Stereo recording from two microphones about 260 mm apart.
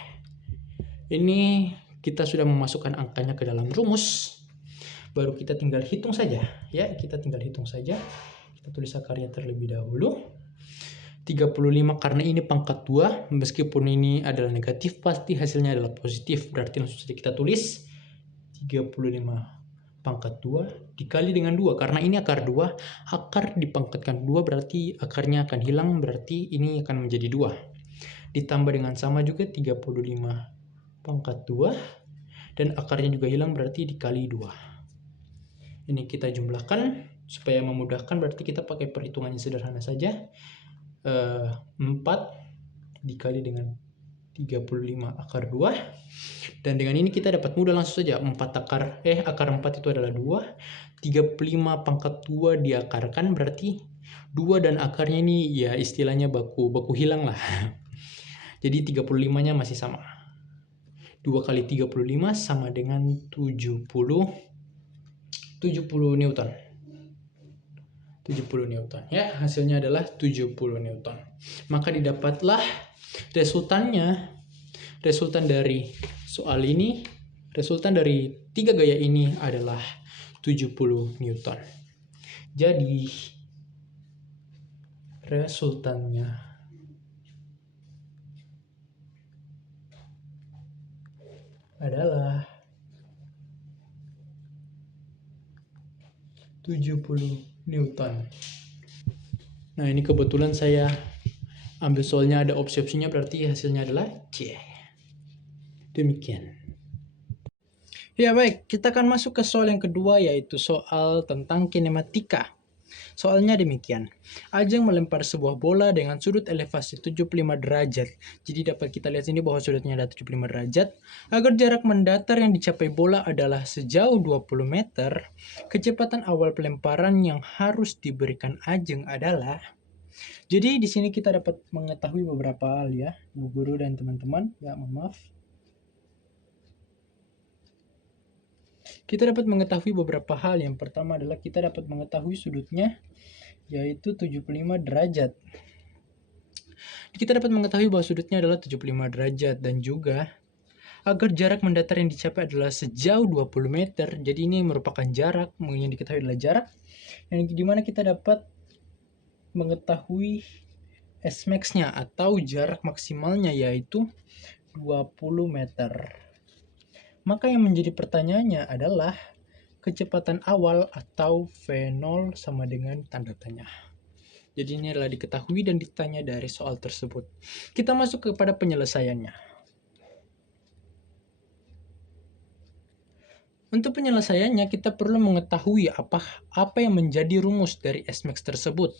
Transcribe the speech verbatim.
Ini kita sudah memasukkan angkanya ke dalam rumus. Baru kita tinggal hitung saja. Ya, kita tinggal hitung saja. Kita tulis akarnya terlebih dahulu. tiga puluh lima karena ini pangkat dua. Meskipun ini adalah negatif, pasti hasilnya adalah positif. Berarti langsung saja kita tulis tiga puluh lima pangkat dua dikali dengan dua, karena ini akar dua, akar dipangkatkan dua berarti akarnya akan hilang, berarti ini akan menjadi dua. Ditambah dengan sama juga tiga puluh lima pangkat dua, dan akarnya juga hilang berarti dikali dua. Ini kita jumlahkan supaya memudahkan, berarti kita pakai perhitungannya sederhana saja. uh, empat dikali dengan tiga puluh lima akar dua, dan dengan ini kita dapat mudah langsung saja. empat akar eh akar empat itu adalah dua, tiga puluh lima pangkat dua diakarkan berarti dua, dan akarnya ini ya istilahnya baku baku hilang lah. Jadi tiga puluh lima nya masih sama. dua kali tiga puluh lima sama dengan tujuh puluh Newton. tujuh puluh Newton ya, hasilnya adalah tujuh puluh Newton. Maka didapatlah resultannya, resultan dari soal ini, resultan dari tiga gaya ini adalah tujuh puluh Newton. Jadi resultannya adalah tujuh puluh Newton. Nah, ini kebetulan saya ambil soalnya ada opsi-opsinya, berarti hasilnya adalah C. Demikian. Ya baik, kita akan masuk ke soal yang kedua, yaitu soal tentang kinematika. Soalnya demikian. Ajeng melempar sebuah bola dengan sudut elevasi tujuh puluh lima derajat. Jadi dapat kita lihat sini bahwa sudutnya ada tujuh puluh lima derajat. Agar jarak mendatar yang dicapai bola adalah sejauh dua puluh meter, kecepatan awal pelemparan yang harus diberikan Ajeng adalah. Jadi di sini kita dapat mengetahui beberapa hal ya, Bu Guru dan teman-teman. Ya, mohon maaf. Kita dapat mengetahui beberapa hal. Yang pertama adalah kita dapat mengetahui sudutnya, yaitu tujuh puluh lima derajat. Kita dapat mengetahui bahwa sudutnya adalah tujuh puluh lima derajat, dan juga agar jarak mendatar yang dicapai adalah sejauh dua puluh meter. Jadi ini merupakan jarak, yang diketahui adalah jarak, yang dimana kita dapat mengetahui S max-nya atau jarak maksimalnya, yaitu dua puluh meter. Maka yang menjadi pertanyaannya adalah kecepatan awal atau V nol sama dengan tanda tanya. Jadi ini adalah diketahui dan ditanya dari soal tersebut. Kita masuk kepada penyelesaiannya. Untuk penyelesaiannya kita perlu mengetahui apa apa yang menjadi rumus dari S max tersebut.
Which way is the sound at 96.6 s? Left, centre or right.
Left.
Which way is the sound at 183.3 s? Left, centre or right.
Left.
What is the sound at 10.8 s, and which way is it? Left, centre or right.
Speech, left.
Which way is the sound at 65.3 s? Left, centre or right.
Left.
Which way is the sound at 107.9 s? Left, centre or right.
Left.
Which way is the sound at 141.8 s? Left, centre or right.
Left.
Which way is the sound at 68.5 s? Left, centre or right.
Left.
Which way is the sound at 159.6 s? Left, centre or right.
Left.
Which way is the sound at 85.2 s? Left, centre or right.
Left.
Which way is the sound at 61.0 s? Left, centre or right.
Left.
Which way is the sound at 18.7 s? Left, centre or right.
Left.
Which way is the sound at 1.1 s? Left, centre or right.
Left.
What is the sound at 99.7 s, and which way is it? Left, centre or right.
Speech, left.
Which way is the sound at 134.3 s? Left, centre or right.
Left.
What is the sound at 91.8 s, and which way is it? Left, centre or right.
Speech, left.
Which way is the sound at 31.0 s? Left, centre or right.
Left.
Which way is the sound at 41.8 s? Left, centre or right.
Left.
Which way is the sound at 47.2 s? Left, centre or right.
Left.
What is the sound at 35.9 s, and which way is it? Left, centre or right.
Speech, left.